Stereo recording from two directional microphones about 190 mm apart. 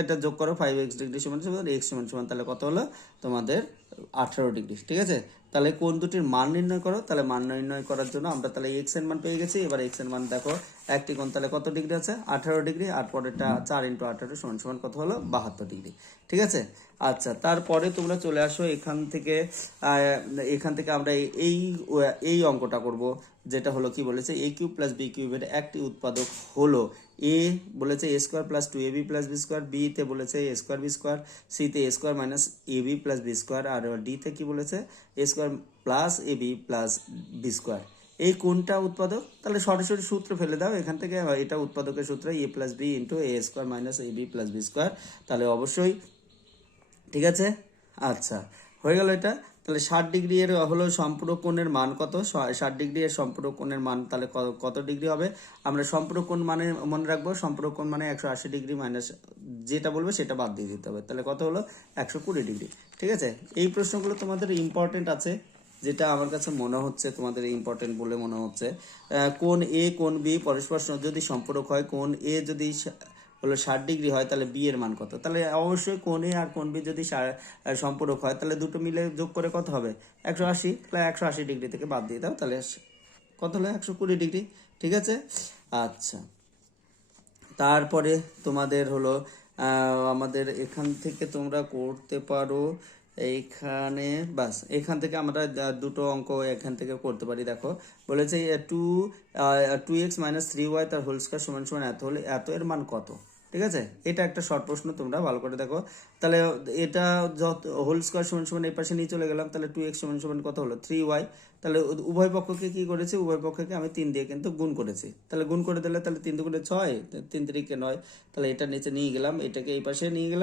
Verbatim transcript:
এটা যোগ করো ফাইভ এক্স ডিগ্রি সমান সমান এক্স সমান সমান, তাহলে কত হলো তোমাদের আঠারো ডিগ্রি। ঠিক আছে, তাহলে কোন দুটির মান নির্ণয় করো। তাহলে মান নির্ণয় করার জন্য আমরা তাহলে এক্স এর মান পেয়ে গেছি। এবার এক্স এর মান দেখো, একটি কোণ তাহলে কত ডিগ্রি আছে, আঠারো ডিগ্রি, আর পরেরটা চার ইন্টু আঠারো সমান সমান কত হলো, বাহাত্তর ডিগ্রি। ঠিক আছে, আচ্ছা তারপরে তোমরা চলে আসো এখান থেকে, এখান থেকে আমরা এই এই অঙ্কটা করব, যেটা হলো কি বলেছে, এ কিউব প্লাস বি কিউবের একটি উৎপাদক হলো এ বলেছে এ square plus two A B plus B square, B তে বলেছে এ স্কোয়ার বি স্কোয়ার, সি তে এ square minus A B plus B square, R D তে কি বলেছে এ square plus A B plus B square. এই কোনটা উৎপাদক, তাহলে সরাসরি সূত্র ফেলে দাও এখান থেকে, এটা উৎপাদকের সূত্র এ plus B into A square minus A B plus B square, তাহলে অবশ্যই ঠিক আছে। আচ্ছা হয়ে গেল এটা। তাহলে ষাট ডিগ্রি এর হলো সম্পূরক কোণের মান কত, ষাট ডিগ্রি এর সম্পূরক কোণের মান তাহলে কত ডিগ্রি হবে, আমরা সম্পূরক কোণ মানে মনে রাখবো, সম্পূরক কোণ মানে একশো আশি ডিগ্রি মাইনাস যেটা বলবে সেটা বাদ দিয়ে দিতে হবে, তাহলে কত হলো একশো কুড়ি ডিগ্রি। ঠিক আছে, এই প্রশ্নগুলো তোমাদের ইম্পর্টেন্ট আছে, যেটা আমার কাছে মনে হচ্ছে তোমাদের ইম্পর্টেন্ট বলে মনে হচ্ছে। কোণ এ কোণ বি পরস্পর যদি সম্পূরক হয়, কোণ এ যদি হলো ষাট ডিগ্রি হয়, তাহলে বি এর মান কত, তাহলে অবশ্যই কোণ এ আর কোণ বি যদি সম্পূরক হয়, তাহলে দুটো মিলে যোগ করে কত হবে একশো আশি, তাহলে একশো আশি ডিগ্রি থেকে বাদ দিয়ে দাও, তাহলে কত হলো একশো কুড়ি ডিগ্রি। ঠিক আছে, আচ্ছা তারপরে তোমাদের হলো আমাদের এখান থেকে তোমরা করতে পারো, এইখানে বাস এখান থেকে আমরা দুটো অঙ্ক এখান থেকে করতে পারি। দেখো বলেছে two two x minus three Y তার হোল স্কোয়ার সমান সমান এত হলে এত এর মান কত। ঠিক আছে, এটা একটা শর্ট প্রশ্ন, তোমরা ভালো করে দেখো। তাহলে এটা যত হোল স্কোয়ার সমান সমান এই পাশে নিয়ে চলে গেলাম, তাহলে টু এক্স সমান সমান কত হলো থ্রি ওয়াই, তাহলে উভয় পক্ষকে কি করেছি, উভয় পক্ষকে আমি তিন দিয়ে কিন্তু গুণ করেছি, তাহলে গুণ করে দিলে তাহলে তিন দুগুণে ছয়, তিন তিরিকে নয়, তাহলে এটা নিচে নিয়ে গেলাম, এটাকে এই পাশে নিয়ে গেলাম।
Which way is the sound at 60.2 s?
20° right (ahead or behind).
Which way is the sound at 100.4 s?
15° right (ahead or behind).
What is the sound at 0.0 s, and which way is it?
Speech, 20° right (ahead or behind).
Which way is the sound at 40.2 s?
15° right (ahead or behind).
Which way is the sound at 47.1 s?
15° right (ahead or behind).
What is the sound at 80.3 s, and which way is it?
Speech, 10° right (ahead or behind).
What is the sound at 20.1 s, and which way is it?
Speech, 15° right (ahead or behind).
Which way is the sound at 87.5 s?
20° right (ahead or behind).